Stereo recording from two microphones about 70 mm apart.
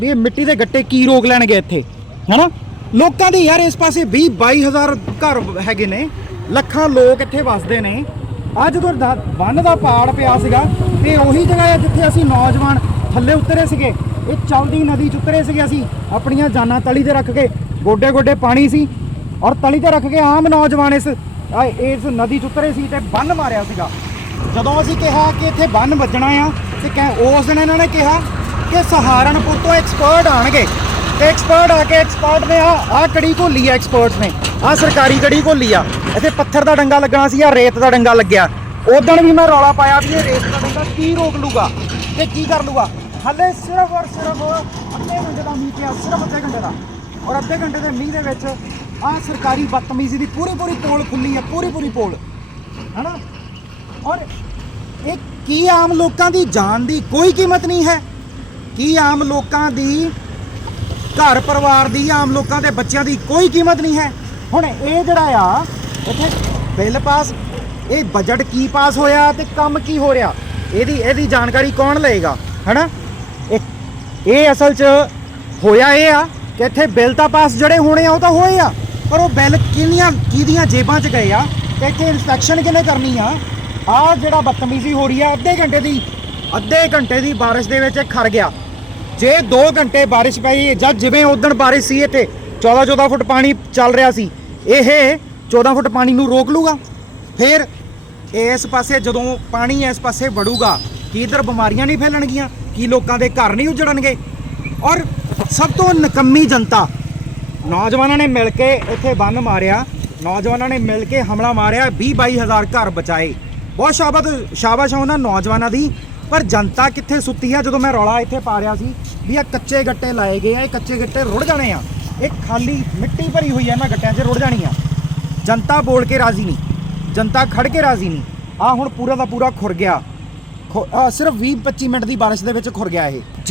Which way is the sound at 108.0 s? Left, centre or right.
Centre.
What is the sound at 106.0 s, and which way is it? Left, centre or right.
Speech, left.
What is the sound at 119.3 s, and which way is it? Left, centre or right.
Speech, left.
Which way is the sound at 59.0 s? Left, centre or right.
Left.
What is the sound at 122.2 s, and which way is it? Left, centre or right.
Speech, left.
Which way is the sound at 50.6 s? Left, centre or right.
Centre.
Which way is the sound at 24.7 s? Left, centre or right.
Left.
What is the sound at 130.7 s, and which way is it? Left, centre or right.
Speech, left.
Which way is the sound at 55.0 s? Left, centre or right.
Left.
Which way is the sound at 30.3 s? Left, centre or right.
Left.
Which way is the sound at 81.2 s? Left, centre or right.
Left.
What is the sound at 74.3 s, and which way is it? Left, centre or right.
Speech, left.